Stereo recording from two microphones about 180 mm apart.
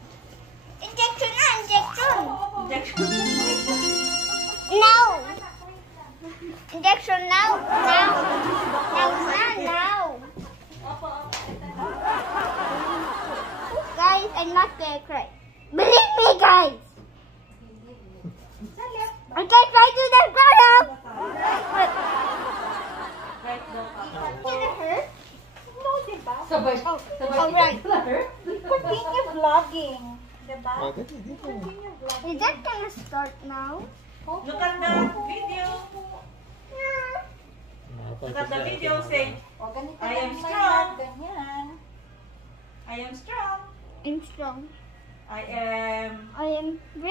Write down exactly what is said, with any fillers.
Injection na, injection. Injection. Now. Injection now. Now. Now na, now. Guys, I'm not gonna cry. Believe me, guys. I can't try to do that product. Can it hurt? No, diba? Sabay. Sabay. Alright. Continue vlogging. Diba? Continue vlogging. Is that gonna start now? Look at the video. Yeah. Look at the video. Say, I am strong. I am strong. I'm strong. I am. I am.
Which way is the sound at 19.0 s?
15° left (ahead or behind).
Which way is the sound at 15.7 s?
15° left (ahead or behind).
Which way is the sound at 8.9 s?
10° left (ahead or behind).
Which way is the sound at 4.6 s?
25° left (ahead or behind).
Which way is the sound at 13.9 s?
15° left (ahead or behind).